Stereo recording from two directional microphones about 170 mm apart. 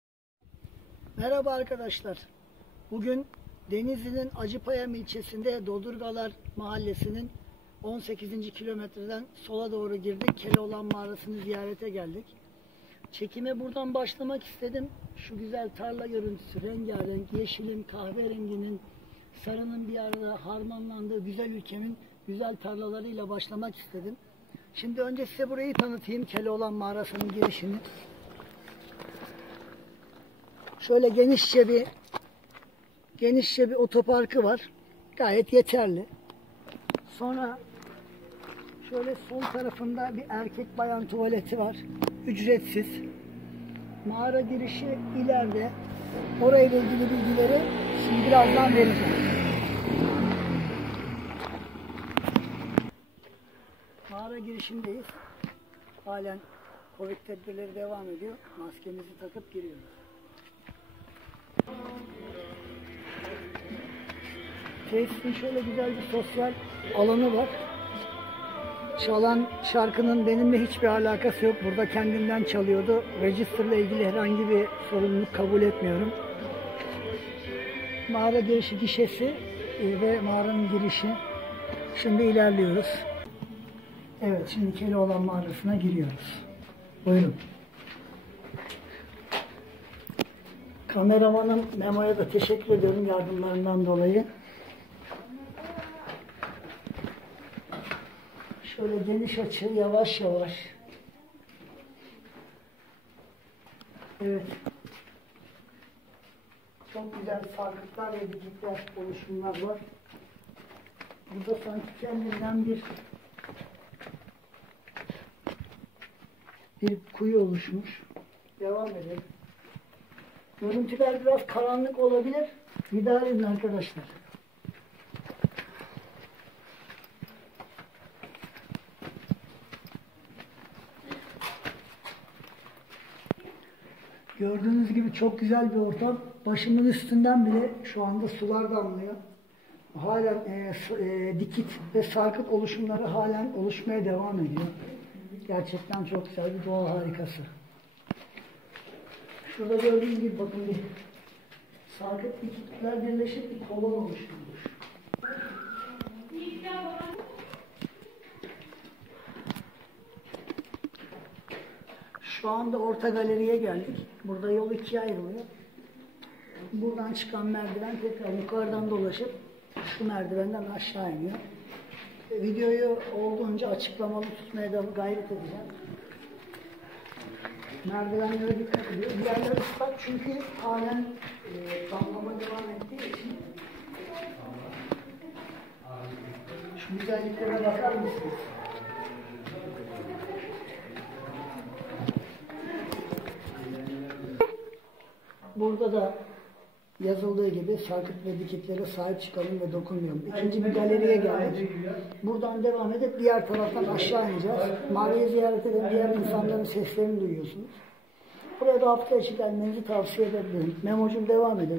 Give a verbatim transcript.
Merhaba arkadaşlar. Bugün Denizli'nin Acıpayam ilçesinde Dodurgalar Mahallesi'nin on sekizinci kilometreden sola doğru girdik. Keloğlan Mağarası'nı ziyarete geldik. Çekime buradan başlamak istedim. Şu güzel tarla görüntüsü, rengarenk, yeşilin, kahverenginin, sarının bir arada harmanlandığı güzel ülkemin güzel tarlalarıyla başlamak istedim. Şimdi önce size burayı tanıtayım, Keloğlan Mağarası'nın girişini. Şöyle genişçe bir genişçe bir otoparkı var. Gayet yeterli. Sonra şöyle sol tarafında bir erkek bayan tuvaleti var. Ücretsiz. Mağara girişi ileride. Orayla ilgili bilgileri şimdi birazdan vereceğim. Mağara girişindeyiz. Halen Covid tedbirleri devam ediyor. Maskemizi takıp giriyoruz. Tesisin şöyle güzel bir sosyal alanı var. Çalan şarkının benimle hiçbir alakası yok. Burada kendimden çalıyordu. Register'la ilgili herhangi bir sorumluluk kabul etmiyorum. Mağara girişi gişesi ve mağaranın girişi. Şimdi ilerliyoruz. Evet, şimdi Keloğlan Mağarası'na giriyoruz. Buyurun. Kameramanım Memo'ya da teşekkür ediyorum yardımlarından dolayı. Şöyle geniş açı, yavaş yavaş. Evet. Çok güzel sarkıtlar ve dikikler, oluşumlar var. Burada sanki kendinden bir bir kuyu oluşmuş. Devam edelim. Görüntüler biraz karanlık olabilir. İdare edin arkadaşlar. Gördüğünüz gibi çok güzel bir ortam. Başımın üstünden bile şu anda sular damlıyor. Halen e, e, dikit ve sarkıt oluşumları halen oluşmaya devam ediyor. Gerçekten çok güzel bir doğal harikası. Şurada gördüğünüz gibi bakın bir sarkıt dikitler birleşip bir kolon oluşturmuş. Şu anda orta galeriye geldik. Burada yol ikiye ayrılıyor. Buradan çıkan merdiven tekrar yukarıdan dolaşıp şu merdivenden aşağı iniyor. Videoyu olduğunca açıklamalı tutmaya da gayret edeceğim. Merdivenlere dikkat ediyor. Yerler ıslak çünkü halen e, damlama devam ettiği için. Şu güzelliklere bakar mısınız? Burada da yazıldığı gibi sarkıt ve dikitlere sahip çıkalım ve dokunmayalım. İkinci bir galeriye geldik. Buradan devam edip diğer taraftan aşağı ineceğiz. Mağarayı ziyaret eden diğer insanların seslerini duyuyorsunuz. Buraya da hafta içi gelmenizi tavsiye edebilirim. Memo'cum devam edelim.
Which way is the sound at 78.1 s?
20° left (ahead or behind).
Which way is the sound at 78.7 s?
30° left (ahead or behind).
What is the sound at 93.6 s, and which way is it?
Speech, 40° left (ahead or behind).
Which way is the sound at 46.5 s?
30° right (ahead or behind).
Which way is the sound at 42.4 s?
60° right (ahead or behind).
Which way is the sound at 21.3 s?
45° right (ahead or behind).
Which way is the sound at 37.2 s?
10° left (ahead or behind).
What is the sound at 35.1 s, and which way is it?
Speech, 35° left (ahead or behind).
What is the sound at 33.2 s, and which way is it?
Speech, 60° left (ahead or behind).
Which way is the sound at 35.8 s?
50° left (ahead or behind).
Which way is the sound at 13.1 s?
10° right (ahead or behind).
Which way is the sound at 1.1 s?
15° right (ahead or behind).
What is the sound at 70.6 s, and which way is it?
Speech, 10° right (ahead or behind).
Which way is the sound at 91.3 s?
35° left (ahead or behind).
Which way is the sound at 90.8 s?
55° left (ahead or behind).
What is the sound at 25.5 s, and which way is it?
Speech, centre (ahead or behind).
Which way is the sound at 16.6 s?
30° right (ahead or behind).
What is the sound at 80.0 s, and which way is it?
A man's voice, 55° left (ahead or behind).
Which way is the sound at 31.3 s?
55° left (ahead or behind).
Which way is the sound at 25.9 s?
15° right (ahead or behind).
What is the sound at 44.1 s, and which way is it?
Speech, 60° right (ahead or behind).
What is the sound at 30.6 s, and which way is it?
Speech, 25° left (ahead or behind).